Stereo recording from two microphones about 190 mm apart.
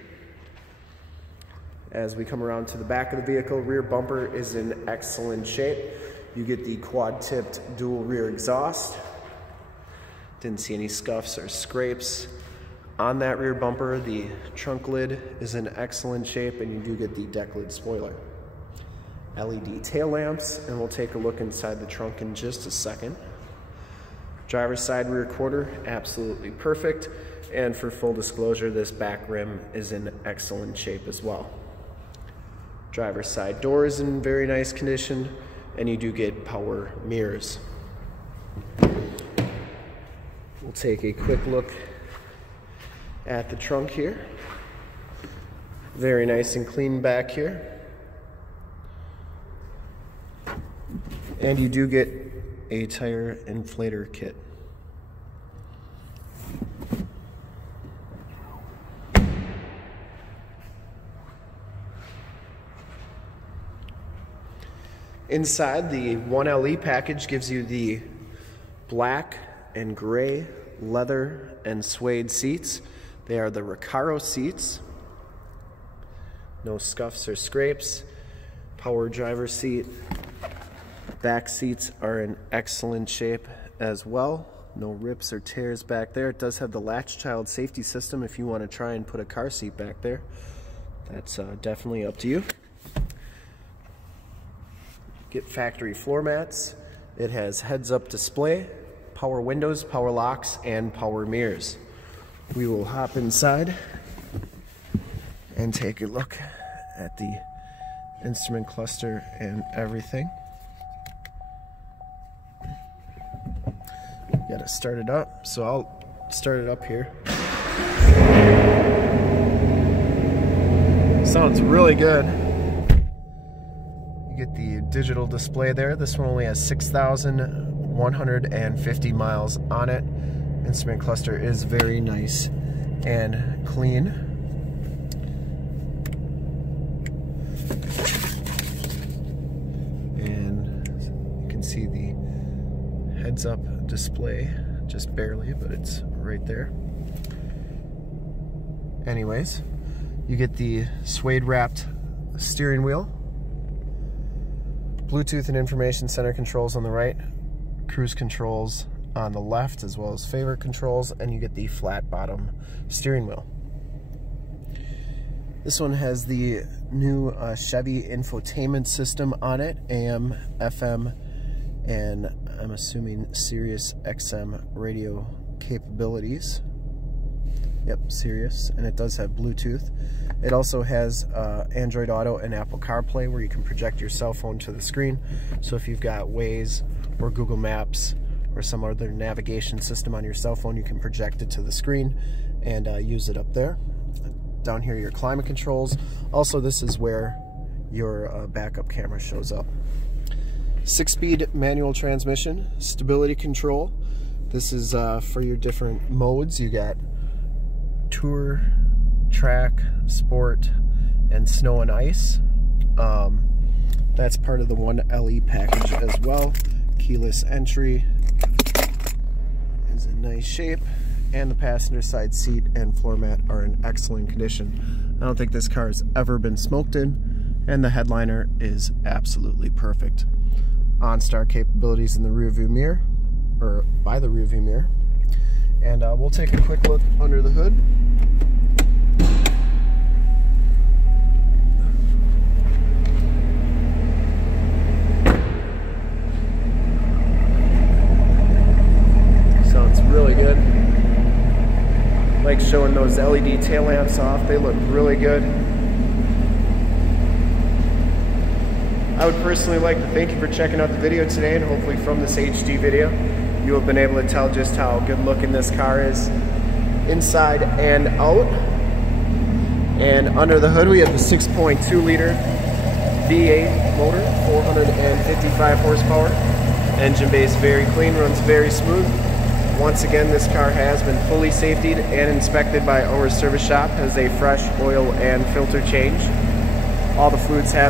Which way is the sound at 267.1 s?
20° right (ahead or behind).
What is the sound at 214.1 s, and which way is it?
Speech, 45° right (ahead or behind).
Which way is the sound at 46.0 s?
10° right (ahead or behind).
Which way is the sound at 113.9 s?
20° left (ahead or behind).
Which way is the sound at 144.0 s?
Centre (ahead or behind).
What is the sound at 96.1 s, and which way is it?
Speech, 15° right (ahead or behind).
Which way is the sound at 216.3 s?
45° right (ahead or behind).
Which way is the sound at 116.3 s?
45° left (ahead or behind).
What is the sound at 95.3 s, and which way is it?
A man's voice, 10° right (ahead or behind).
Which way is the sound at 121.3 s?
45° right (ahead or behind).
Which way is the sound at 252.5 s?
10° right (ahead or behind).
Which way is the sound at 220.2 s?
5° right (ahead or behind).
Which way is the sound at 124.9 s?
5° right (ahead or behind).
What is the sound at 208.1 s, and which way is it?
Speech, 10° right (ahead or behind).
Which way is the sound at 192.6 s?
25° right (ahead or behind).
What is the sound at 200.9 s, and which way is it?
Speech, 30° right (ahead or behind).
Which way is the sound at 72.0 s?
5° right (ahead or behind).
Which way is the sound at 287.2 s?
15° right (ahead or behind).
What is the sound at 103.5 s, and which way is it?
Speech, 40° left (ahead or behind).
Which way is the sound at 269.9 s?
25° right (ahead or behind).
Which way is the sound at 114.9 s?
5° left (ahead or behind).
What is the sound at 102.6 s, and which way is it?
Speech, 15° left (ahead or behind).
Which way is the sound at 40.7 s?
50° right (ahead or behind).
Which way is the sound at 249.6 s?
25° right (ahead or behind).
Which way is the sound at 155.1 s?
15° right (ahead or behind).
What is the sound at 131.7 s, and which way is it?
Speech, 25° right (ahead or behind).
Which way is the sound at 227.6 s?
5° right (ahead or behind).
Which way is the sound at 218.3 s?
Centre (ahead or behind).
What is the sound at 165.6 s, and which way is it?
Speech, 20° right (ahead or behind).